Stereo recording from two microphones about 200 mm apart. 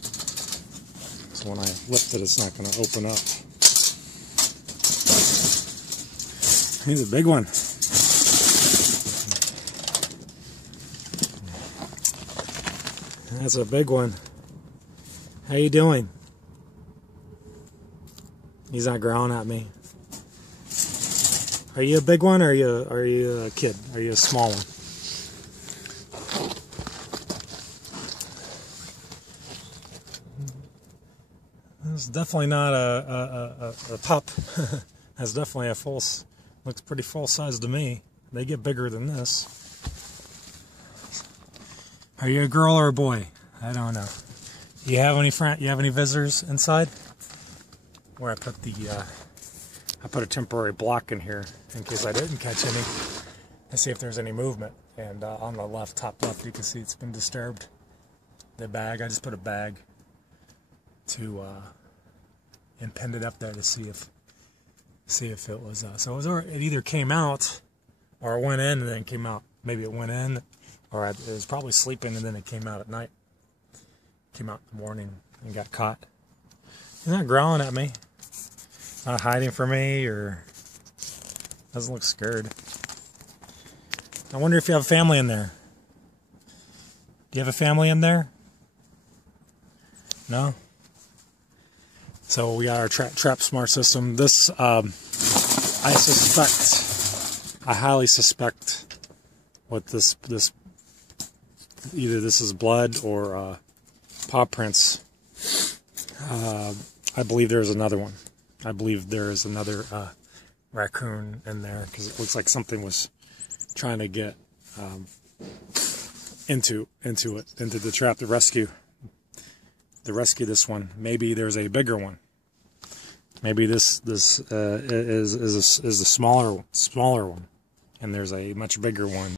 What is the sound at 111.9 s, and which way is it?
Speech, 35° left (ahead or behind).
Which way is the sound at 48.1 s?
15° left (ahead or behind).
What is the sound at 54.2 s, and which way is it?
Speech, 20° left (ahead or behind).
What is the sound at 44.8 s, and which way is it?
Speech, 30° left (ahead or behind).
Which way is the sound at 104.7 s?
40° left (ahead or behind).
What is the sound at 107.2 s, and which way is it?
Speech, 35° left (ahead or behind).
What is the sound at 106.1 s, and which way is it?
Speech, 15° left (ahead or behind).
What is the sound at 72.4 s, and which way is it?
Speech, 15° left (ahead or behind).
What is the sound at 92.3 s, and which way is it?
Speech, 30° left (ahead or behind).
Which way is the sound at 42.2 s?
15° left (ahead or behind).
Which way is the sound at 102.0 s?
25° left (ahead or behind).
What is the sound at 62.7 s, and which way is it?
Speech, 25° left (ahead or behind).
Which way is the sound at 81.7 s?
15° left (ahead or behind).